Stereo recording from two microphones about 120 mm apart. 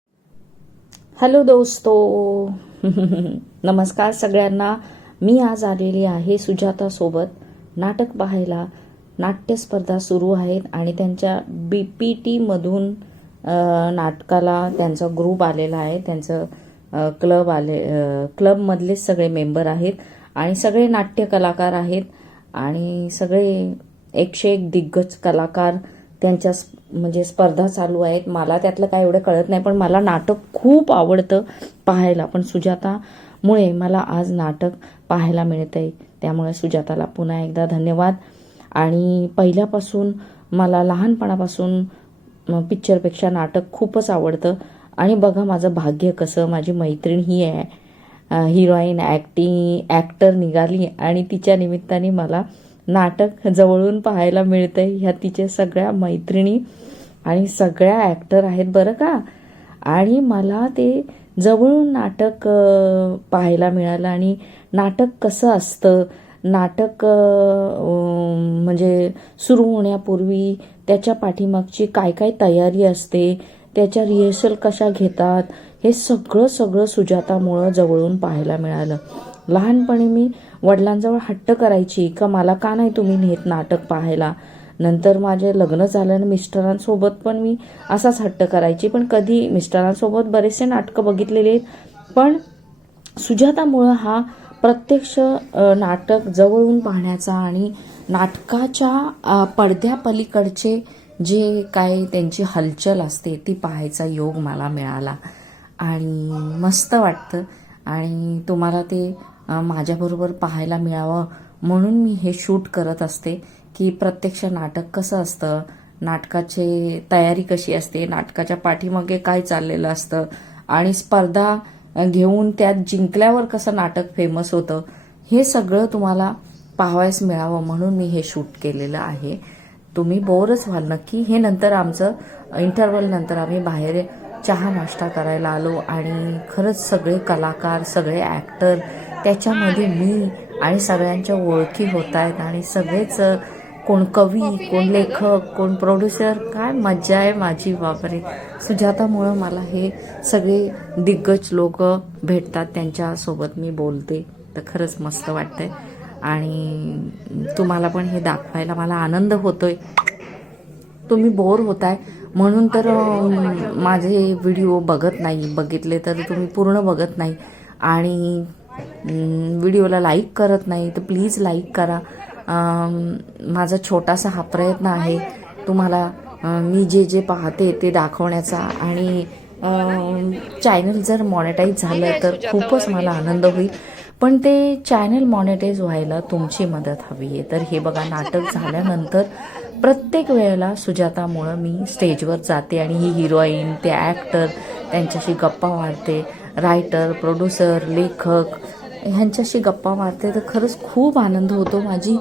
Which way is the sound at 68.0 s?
5° right (ahead or behind).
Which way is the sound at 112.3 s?
25° right (ahead or behind).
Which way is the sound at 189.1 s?
10° right (ahead or behind).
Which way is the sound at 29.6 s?
10° right (ahead or behind).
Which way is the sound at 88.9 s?
Centre (ahead or behind).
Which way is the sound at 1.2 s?
20° right (ahead or behind).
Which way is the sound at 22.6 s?
20° right (ahead or behind).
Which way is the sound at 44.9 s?
15° right (ahead or behind).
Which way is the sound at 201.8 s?
25° right (ahead or behind).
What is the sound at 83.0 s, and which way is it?
Speech, centre (ahead or behind).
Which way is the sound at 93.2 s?
15° right (ahead or behind).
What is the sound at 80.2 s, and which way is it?
Speech, 15° right (ahead or behind).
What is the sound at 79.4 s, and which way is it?
Speech, 10° right (ahead or behind).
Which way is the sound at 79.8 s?
Centre (ahead or behind).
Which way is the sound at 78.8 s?
Centre (ahead or behind).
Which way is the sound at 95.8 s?
25° right (ahead or behind).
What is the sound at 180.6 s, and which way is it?
A woman's voice, 30° right (ahead or behind).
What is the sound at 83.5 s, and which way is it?
Speech, 15° right (ahead or behind).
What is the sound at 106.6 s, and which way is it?
Speech, 25° right (ahead or behind).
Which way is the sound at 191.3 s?
Centre (ahead or behind).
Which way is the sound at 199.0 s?
30° right (ahead or behind).